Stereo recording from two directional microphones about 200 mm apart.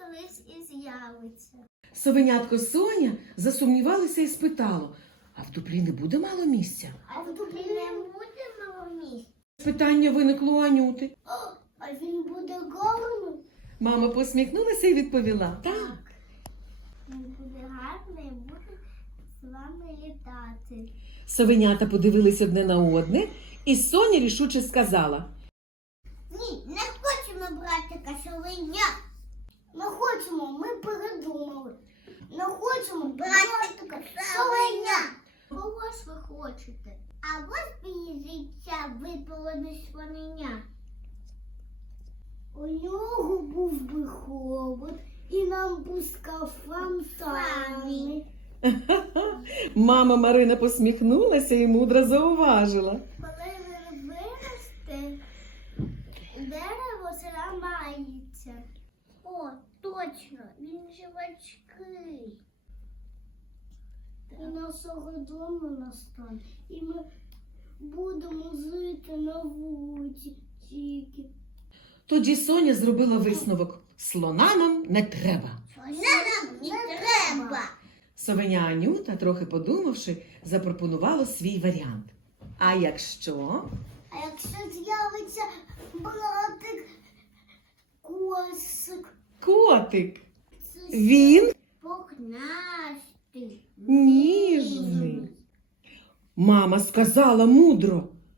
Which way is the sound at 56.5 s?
Centre (ahead or behind).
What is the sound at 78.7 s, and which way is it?
Speech, 50° right (ahead or behind).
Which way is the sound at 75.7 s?
Centre (ahead or behind).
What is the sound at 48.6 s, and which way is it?
Speech, 40° right (ahead or behind).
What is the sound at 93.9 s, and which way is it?
Speech, 45° right (ahead or behind).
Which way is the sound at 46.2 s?
10° right (ahead or behind).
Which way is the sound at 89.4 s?
45° right (ahead or behind).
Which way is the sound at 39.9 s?
Centre (ahead or behind).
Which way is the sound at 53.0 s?
10° right (ahead or behind).